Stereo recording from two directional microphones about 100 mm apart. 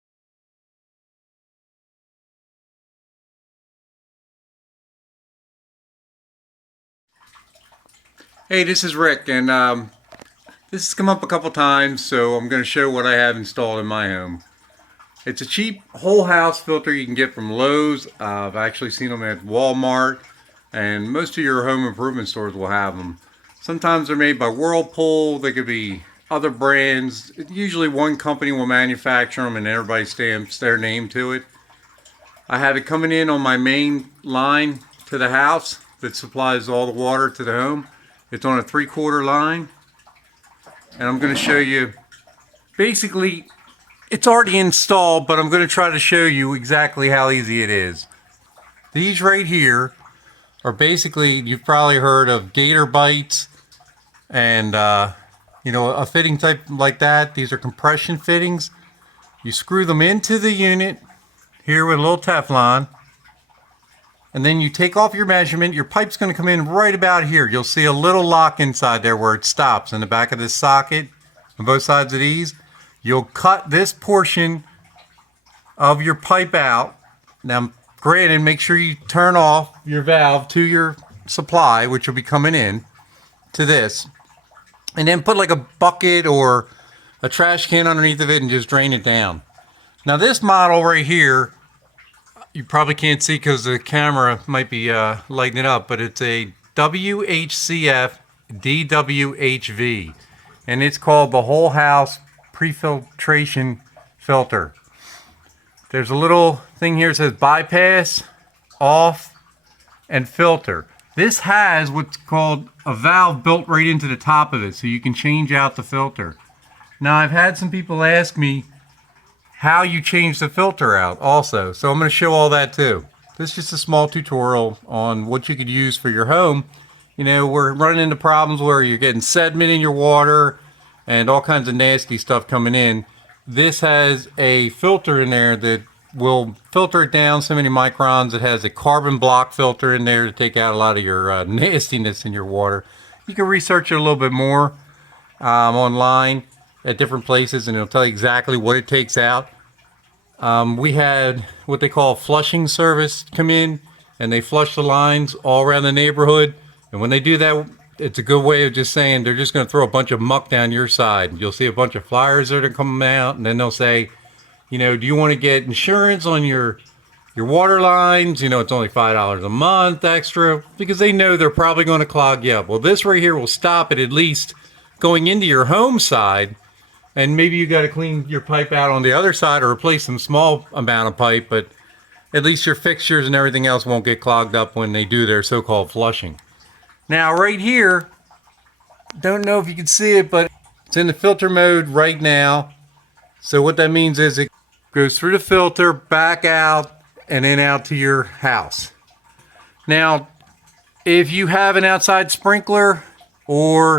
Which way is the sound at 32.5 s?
5° right (ahead or behind).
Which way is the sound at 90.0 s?
45° right (ahead or behind).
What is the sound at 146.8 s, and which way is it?
Speech, 55° right (ahead or behind).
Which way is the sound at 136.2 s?
55° right (ahead or behind).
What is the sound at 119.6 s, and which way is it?
Speech, 20° right (ahead or behind).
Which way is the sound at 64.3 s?
40° right (ahead or behind).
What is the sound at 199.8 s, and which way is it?
Speech, 15° right (ahead or behind).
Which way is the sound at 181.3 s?
55° right (ahead or behind).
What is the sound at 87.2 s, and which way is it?
Speech, 60° right (ahead or behind).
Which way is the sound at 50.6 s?
55° right (ahead or behind).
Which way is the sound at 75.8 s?
25° right (ahead or behind).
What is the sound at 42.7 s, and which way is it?
Speech, 15° right (ahead or behind).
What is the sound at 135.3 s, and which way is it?
Speech, 55° right (ahead or behind).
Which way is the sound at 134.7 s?
90° right.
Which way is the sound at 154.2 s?
85° right.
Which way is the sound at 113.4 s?
10° right (ahead or behind).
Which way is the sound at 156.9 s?
90° right.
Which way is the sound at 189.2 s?
30° right (ahead or behind).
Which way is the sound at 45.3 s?
30° right (ahead or behind).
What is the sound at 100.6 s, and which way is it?
Speech, 15° right (ahead or behind).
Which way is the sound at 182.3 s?
40° right (ahead or behind).